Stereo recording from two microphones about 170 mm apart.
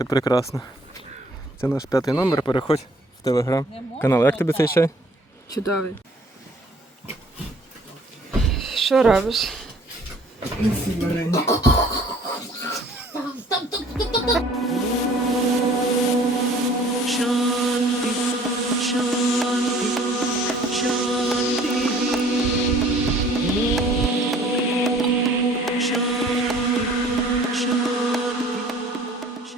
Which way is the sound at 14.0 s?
Centre (ahead or behind).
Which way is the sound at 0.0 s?
25° left (ahead or behind).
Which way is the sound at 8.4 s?
Centre (ahead or behind).